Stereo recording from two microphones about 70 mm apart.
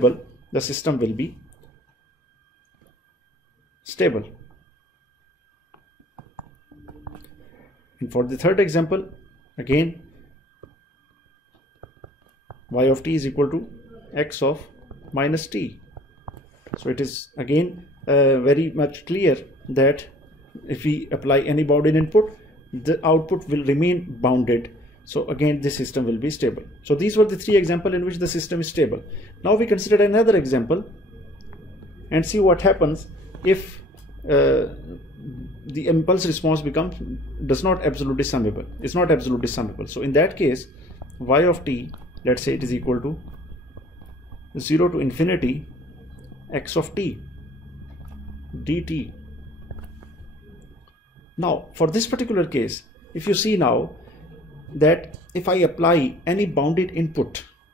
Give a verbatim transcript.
the system will be stable. And for the third example, again, y of t is equal to x of minus t. So it is again uh, very much clear that if we apply any bounded input, the output will remain bounded. So again, the system will be stable. So these were the three examples in which the system is stable. Now we consider another example and see what happens if uh, the impulse response becomes does not absolutely summable. It's not absolutely summable. So in that case, y of t, let's say it is equal to zero to infinity x of t dt. Now for this particular case, if you see now that if I apply any bounded input,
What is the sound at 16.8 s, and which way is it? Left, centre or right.
Speech, left.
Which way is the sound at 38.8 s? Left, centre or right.
Left.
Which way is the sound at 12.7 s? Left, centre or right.
Left.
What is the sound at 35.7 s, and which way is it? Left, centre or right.
Speech, left.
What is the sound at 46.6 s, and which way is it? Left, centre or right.
Speech, left.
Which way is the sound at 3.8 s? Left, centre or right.
Left.